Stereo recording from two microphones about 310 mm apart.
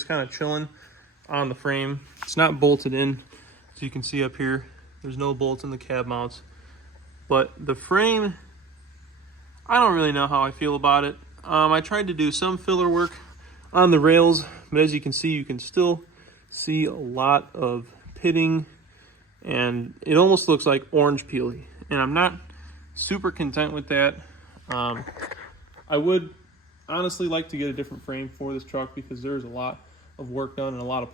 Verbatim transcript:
kind of chilling on the frame. It's not bolted in, so you can see up here there's no bolts in the cab mounts. But the frame, I don't really know how I feel about it. Um, I tried to do some filler work on the rails, but as you can see, you can still see a lot of pitting, and it almost looks like orange peely, and I'm not super content with that. Um, I would honestly like to get a different frame for this truck because there's a lot of work done and a lot of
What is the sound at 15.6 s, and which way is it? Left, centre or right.
Speech, centre.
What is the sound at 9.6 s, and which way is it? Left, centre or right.
Speech, centre.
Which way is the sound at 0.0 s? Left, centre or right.
Centre.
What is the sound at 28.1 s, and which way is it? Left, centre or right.
Speech, left.